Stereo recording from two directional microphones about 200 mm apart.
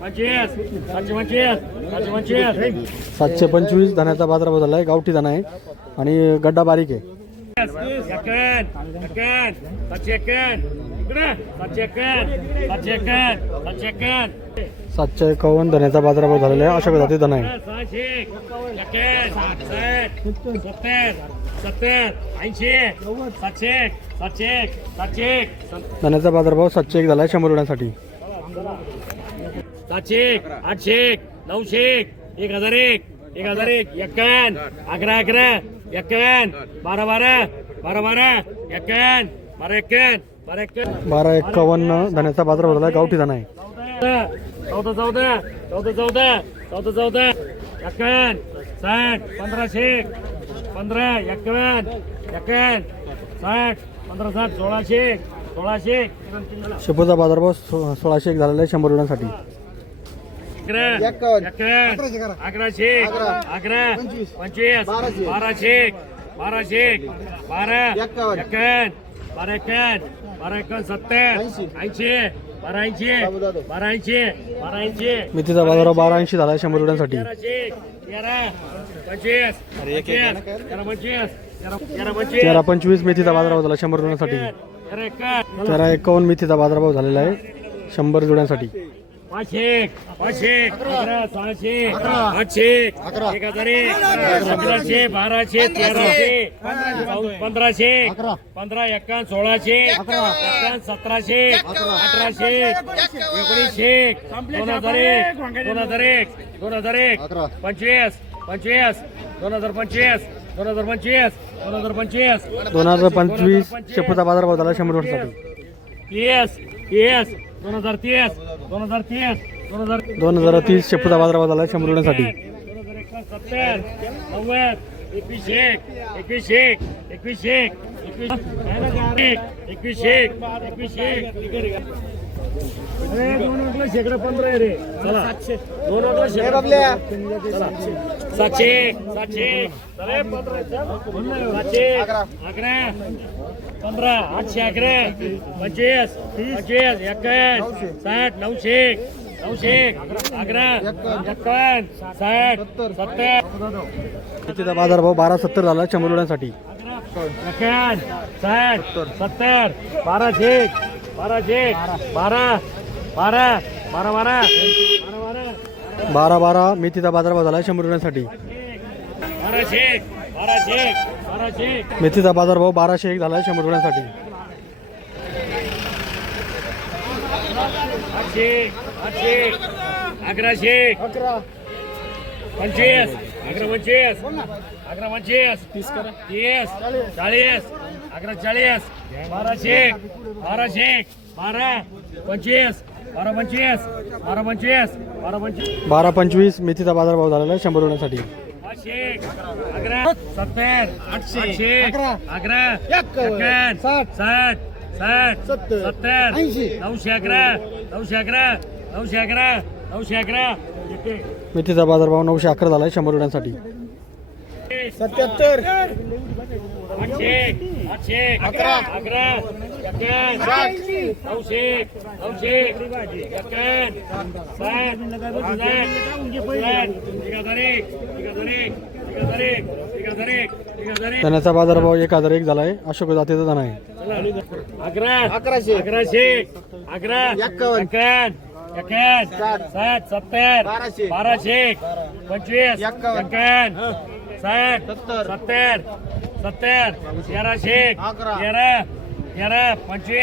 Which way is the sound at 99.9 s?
50° right (ahead or behind).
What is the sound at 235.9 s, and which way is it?
A man's voice, 10° left (ahead or behind).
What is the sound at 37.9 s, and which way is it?
A man's voice, 45° right (ahead or behind).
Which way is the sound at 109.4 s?
30° right (ahead or behind).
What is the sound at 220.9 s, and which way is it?
Speech, 35° right (ahead or behind).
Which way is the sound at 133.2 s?
50° right (ahead or behind).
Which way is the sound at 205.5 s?
15° left (ahead or behind).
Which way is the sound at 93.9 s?
35° right (ahead or behind).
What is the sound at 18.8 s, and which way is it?
Speech, 35° right (ahead or behind).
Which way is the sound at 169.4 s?
60° right (ahead or behind).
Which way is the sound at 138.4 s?
55° right (ahead or behind).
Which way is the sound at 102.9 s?
50° right (ahead or behind).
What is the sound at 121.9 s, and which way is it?
A man's voice, 35° right (ahead or behind).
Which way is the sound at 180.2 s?
50° right (ahead or behind).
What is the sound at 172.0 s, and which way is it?
Speech, 10° left (ahead or behind).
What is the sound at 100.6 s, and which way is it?
Speech, 20° right (ahead or behind).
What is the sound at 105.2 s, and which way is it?
Speech, 5° left (ahead or behind).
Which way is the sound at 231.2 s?
5° left (ahead or behind).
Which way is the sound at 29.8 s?
50° right (ahead or behind).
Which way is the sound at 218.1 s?
50° right (ahead or behind).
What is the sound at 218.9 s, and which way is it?
Speech, 35° right (ahead or behind).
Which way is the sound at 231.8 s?
25° left (ahead or behind).